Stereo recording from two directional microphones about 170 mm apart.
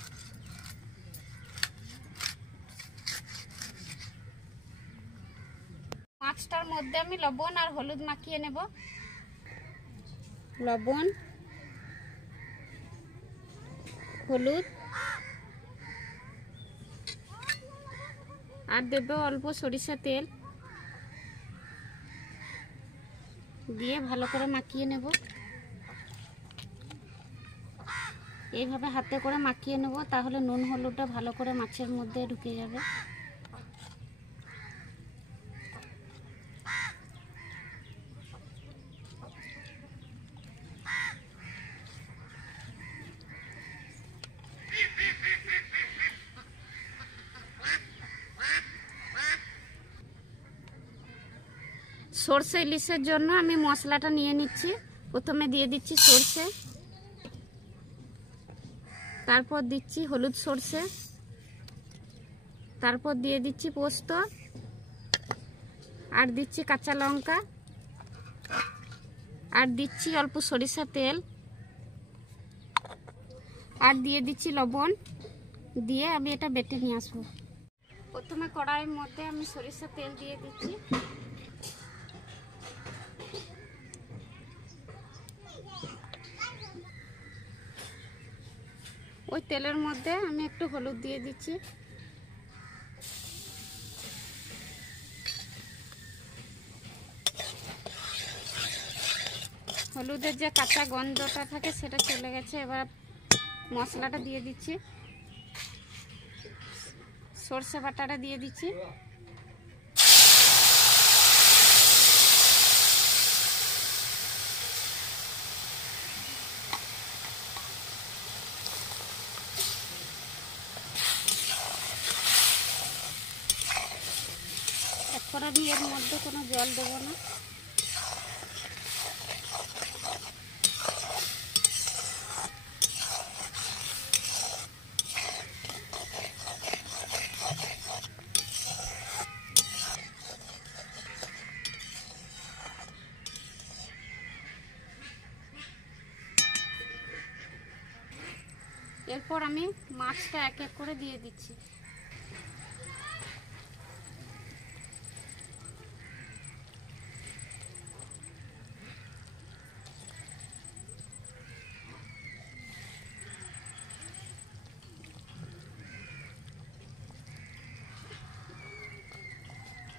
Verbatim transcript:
মাছটার মধ্যে আমি লবণ আর হলুদ মাখিয়ে নেব। লবণ, হলুদ আর দেব অল্প সরিষা তেল দিয়ে ভালো করে মাখিয়ে নেব। এইভাবে হাতে করে মাখিয়ে নেব, তাহলে নুন হলুদটা ভালো করে মাছের মধ্যে ঢুকে যাবে। সরষে ইলিশের জন্য আমি মশলাটা নিয়ে নিচ্ছি। প্রথমে দিয়ে দিচ্ছি সরষে, তারপর দিচ্ছি হলুদ সরষে, তারপর দিয়ে দিচ্ছি পোস্ত আর দিচ্ছি কাঁচা লঙ্কা আর দিচ্ছি অল্প সরিষা তেল আর দিয়ে দিচ্ছি লবণ, দিয়ে আমি এটা বেটে নিয়ে আসবো। প্রথমে কড়াইয়ের মধ্যে আমি সরিষা তেল দিয়ে দিচ্ছি। ওই তেলের মধ্যে আমি একটু হলুদ দিয়ে দিচ্ছি, হলুদের যে কাঁচা গন্ধটা থাকে সেটা চলে গেছে। এবার মশলাটা দিয়ে দিচ্ছি, সরষে বাটাটা দিয়ে দিচ্ছি, এখন আমি এর মধ্যে কোনো জল দেবো না। এরপর আমি মাছটা এক এক করে দিয়ে দিচ্ছি।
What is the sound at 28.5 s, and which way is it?
Speech, 30° left (ahead or behind).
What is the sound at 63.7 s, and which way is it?
Speech, 15° right (ahead or behind).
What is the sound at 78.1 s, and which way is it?
Speech, centre (ahead or behind).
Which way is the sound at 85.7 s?
25° right (ahead or behind).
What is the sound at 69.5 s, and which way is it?
Speech, 5° right (ahead or behind).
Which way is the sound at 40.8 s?
5° right (ahead or behind).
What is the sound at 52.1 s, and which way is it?
A woman's voice, 5° right (ahead or behind).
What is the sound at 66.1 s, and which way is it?
Speech, 15° right (ahead or behind).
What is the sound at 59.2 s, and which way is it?
A woman's voice, 15° right (ahead or behind).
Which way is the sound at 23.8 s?
35° left (ahead or behind).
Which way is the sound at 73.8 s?
15° right (ahead or behind).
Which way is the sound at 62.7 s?
15° right (ahead or behind).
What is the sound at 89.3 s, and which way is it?
Speech, 5° left (ahead or behind).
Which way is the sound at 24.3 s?
50° left (ahead or behind).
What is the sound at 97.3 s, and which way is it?
Stir, 20° left (ahead or behind).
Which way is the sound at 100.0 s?
10° left (ahead or behind).